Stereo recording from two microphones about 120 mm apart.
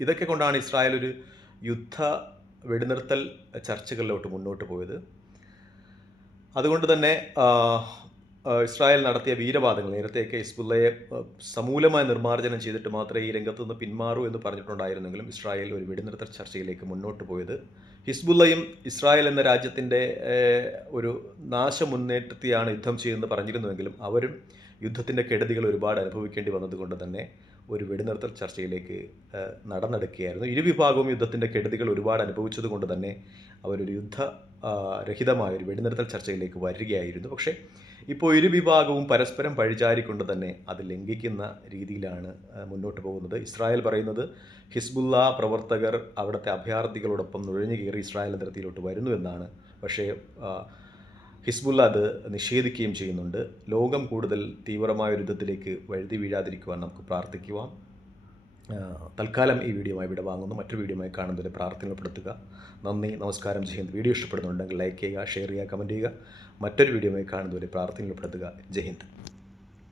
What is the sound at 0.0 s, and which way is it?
A man's voice, 35° right (ahead or behind).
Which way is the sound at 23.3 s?
35° right (ahead or behind).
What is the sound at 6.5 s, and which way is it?
A man's voice, 30° right (ahead or behind).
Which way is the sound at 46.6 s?
35° right (ahead or behind).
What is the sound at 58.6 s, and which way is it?
A man's voice, 35° right (ahead or behind).